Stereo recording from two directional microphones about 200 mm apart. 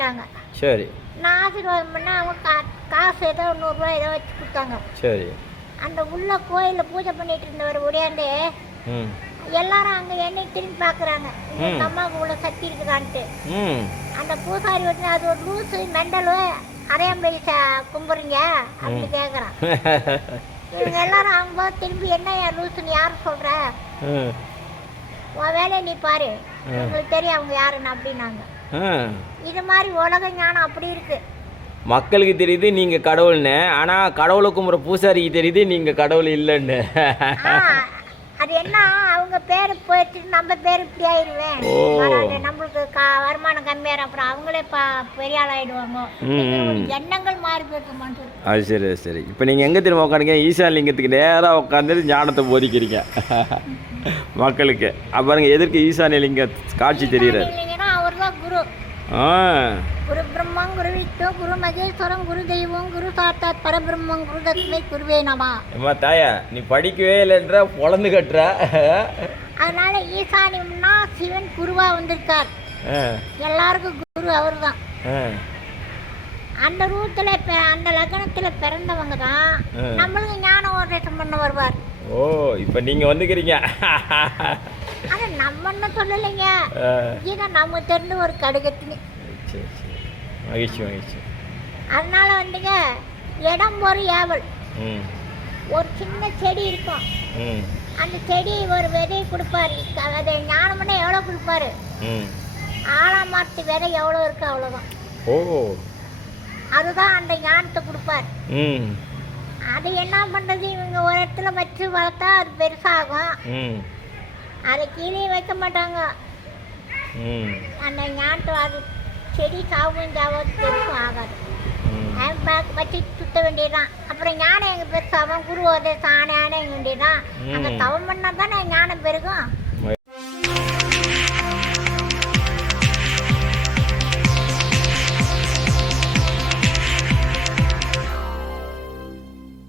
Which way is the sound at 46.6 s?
15° right (ahead or behind).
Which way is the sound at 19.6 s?
10° left (ahead or behind).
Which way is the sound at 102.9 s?
15° right (ahead or behind).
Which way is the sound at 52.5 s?
30° right (ahead or behind).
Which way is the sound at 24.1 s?
10° left (ahead or behind).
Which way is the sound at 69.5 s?
15° right (ahead or behind).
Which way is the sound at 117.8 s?
20° right (ahead or behind).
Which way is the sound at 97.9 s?
20° right (ahead or behind).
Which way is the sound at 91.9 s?
20° right (ahead or behind).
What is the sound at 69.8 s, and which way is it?
A child's voice, 15° right (ahead or behind).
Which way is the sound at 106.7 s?
15° right (ahead or behind).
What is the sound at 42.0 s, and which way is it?
Speech, 10° right (ahead or behind).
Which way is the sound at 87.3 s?
20° right (ahead or behind).